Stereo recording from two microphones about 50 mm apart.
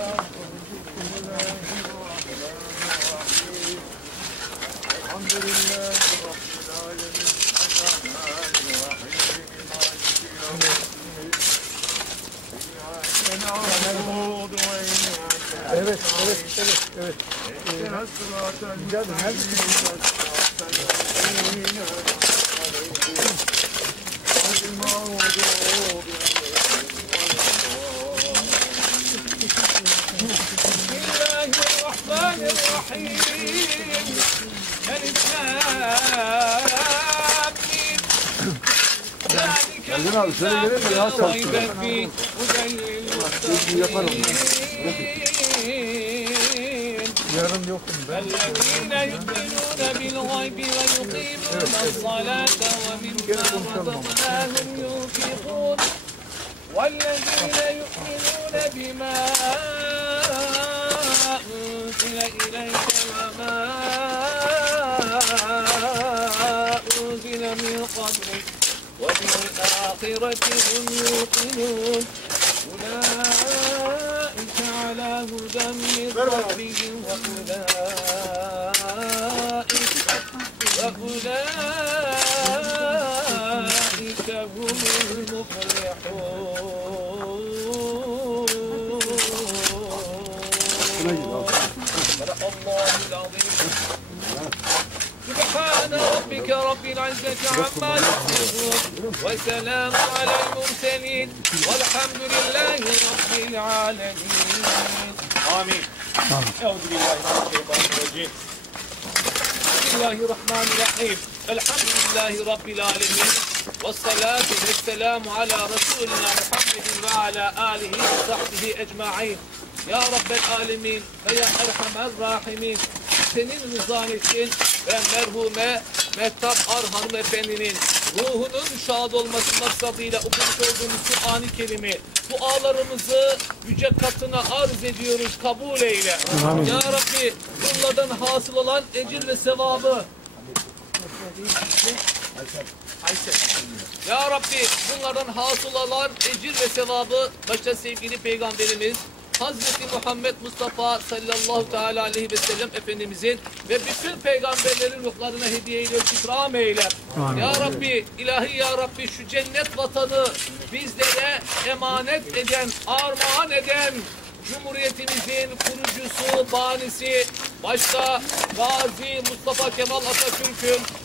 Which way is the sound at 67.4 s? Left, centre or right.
Centre.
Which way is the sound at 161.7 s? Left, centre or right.
Right.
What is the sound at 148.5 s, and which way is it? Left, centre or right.
Speech, left.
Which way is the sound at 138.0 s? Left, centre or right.
Centre.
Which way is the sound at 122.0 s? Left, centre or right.
Right.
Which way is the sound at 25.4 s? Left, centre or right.
Centre.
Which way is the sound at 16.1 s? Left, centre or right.
Left.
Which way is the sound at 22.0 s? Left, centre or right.
Centre.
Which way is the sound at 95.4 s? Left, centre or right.
Right.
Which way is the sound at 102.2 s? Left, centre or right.
Right.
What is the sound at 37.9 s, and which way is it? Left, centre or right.
Dishes, left.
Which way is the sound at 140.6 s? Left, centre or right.
Right.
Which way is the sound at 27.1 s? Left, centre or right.
Right.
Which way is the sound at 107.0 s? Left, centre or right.
Right.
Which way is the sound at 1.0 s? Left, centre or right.
Right.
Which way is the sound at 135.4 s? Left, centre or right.
Centre.